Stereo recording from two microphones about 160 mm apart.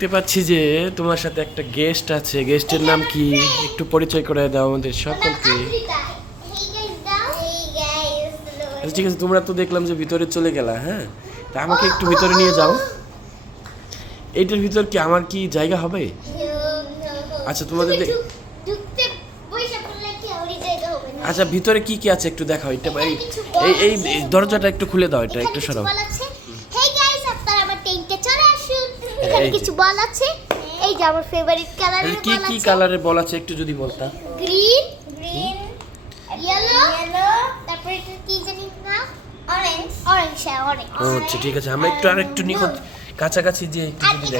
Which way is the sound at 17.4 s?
Centre (ahead or behind).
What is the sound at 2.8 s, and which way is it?
A man's voice, 10° left (ahead or behind).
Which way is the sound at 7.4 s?
25° right (ahead or behind).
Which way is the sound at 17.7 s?
15° left (ahead or behind).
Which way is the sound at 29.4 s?
10° right (ahead or behind).